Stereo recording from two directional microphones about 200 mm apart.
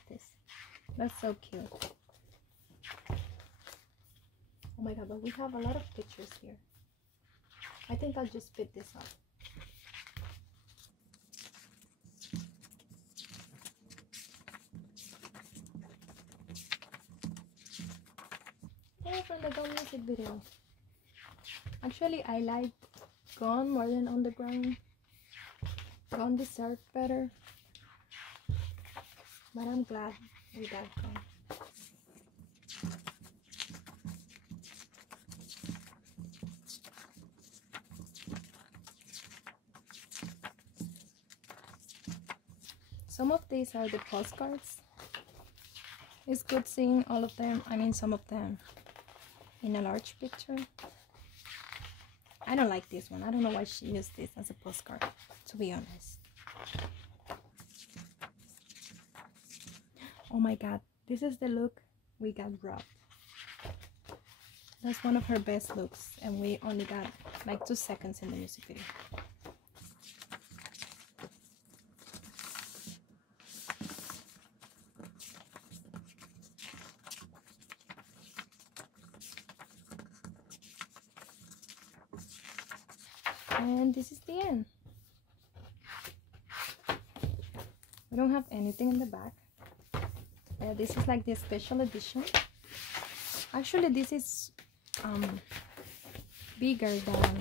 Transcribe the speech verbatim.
this. That's so cute. Oh my god, but we have a lot of pictures here. I think I'll just fit this up. Oh, from the Gone music video. Actually, I like Gone more than Underground. Gone deserved better. But I'm glad we got Gone. Some of these are the postcards. It's good seeing all of them. I mean, some of them in a large picture. I don't like this one. I don't know why she used this as a postcard, to be honest. Oh my god, this is the look we got robbed. That's one of her best looks, and we only got like two seconds in the music video. And this is the end. We don't have anything in the back. Uh, this is like the special edition. Actually, this is um, bigger than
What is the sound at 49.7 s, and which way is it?
Speech, 40° left (ahead or behind).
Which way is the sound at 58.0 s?
Centre (ahead or behind).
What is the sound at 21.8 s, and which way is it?
Speech, 35° left (ahead or behind).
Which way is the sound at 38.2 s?
5° right (ahead or behind).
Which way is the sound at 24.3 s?
45° left (ahead or behind).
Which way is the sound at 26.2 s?
30° left (ahead or behind).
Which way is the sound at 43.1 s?
45° left (ahead or behind).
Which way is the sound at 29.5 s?
30° left (ahead or behind).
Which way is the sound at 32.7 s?
5° right (ahead or behind).